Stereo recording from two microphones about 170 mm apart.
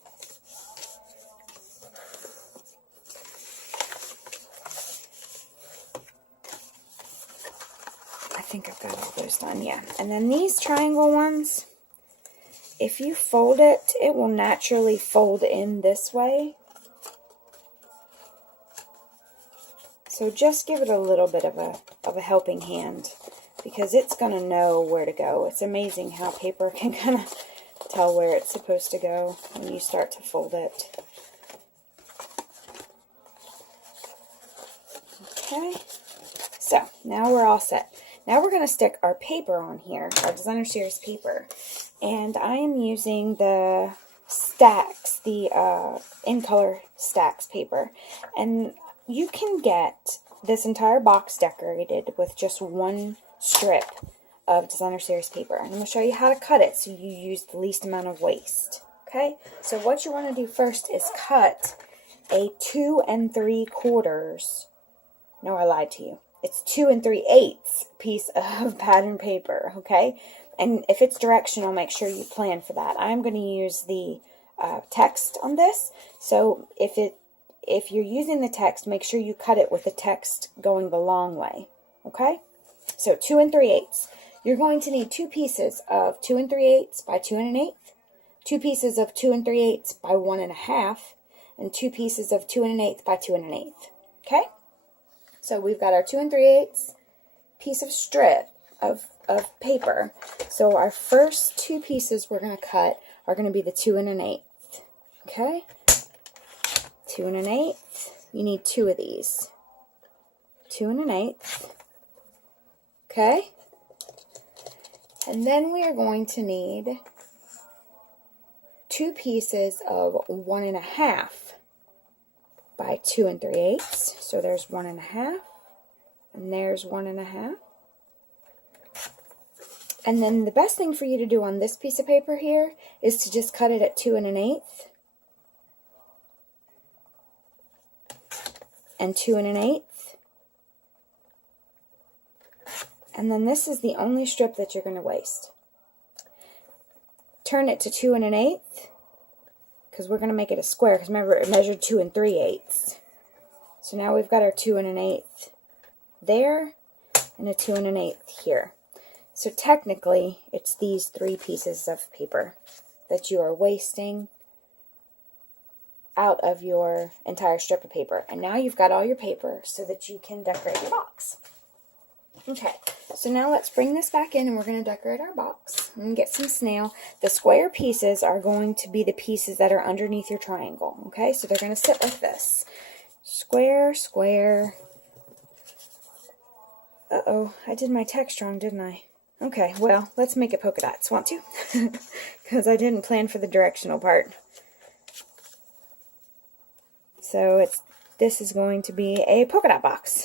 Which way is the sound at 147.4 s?
30° right (ahead or behind).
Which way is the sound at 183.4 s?
40° right (ahead or behind).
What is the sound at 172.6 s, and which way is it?
Speech, 65° right (ahead or behind).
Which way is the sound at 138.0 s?
5° right (ahead or behind).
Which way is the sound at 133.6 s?
35° right (ahead or behind).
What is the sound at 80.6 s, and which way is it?
A woman's voice, 30° right (ahead or behind).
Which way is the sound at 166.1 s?
30° right (ahead or behind).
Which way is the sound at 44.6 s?
40° right (ahead or behind).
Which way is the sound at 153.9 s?
35° right (ahead or behind).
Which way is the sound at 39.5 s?
25° right (ahead or behind).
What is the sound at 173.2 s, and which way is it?
Speech, 55° right (ahead or behind).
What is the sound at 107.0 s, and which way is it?
Speech, 35° right (ahead or behind).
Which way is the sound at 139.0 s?
35° right (ahead or behind).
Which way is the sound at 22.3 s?
40° right (ahead or behind).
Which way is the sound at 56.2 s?
55° right (ahead or behind).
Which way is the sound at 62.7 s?
20° right (ahead or behind).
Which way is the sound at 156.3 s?
30° right (ahead or behind).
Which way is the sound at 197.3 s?
45° right (ahead or behind).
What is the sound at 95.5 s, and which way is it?
A woman's voice, 25° right (ahead or behind).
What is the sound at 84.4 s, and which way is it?
Speech, 45° right (ahead or behind).